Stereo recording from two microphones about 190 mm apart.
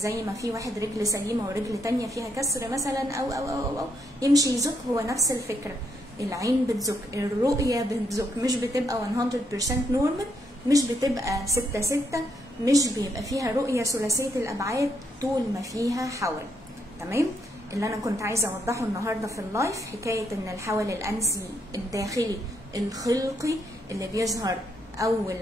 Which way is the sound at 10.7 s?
20° right (ahead or behind).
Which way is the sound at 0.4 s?
15° right (ahead or behind).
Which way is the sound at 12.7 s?
15° right (ahead or behind).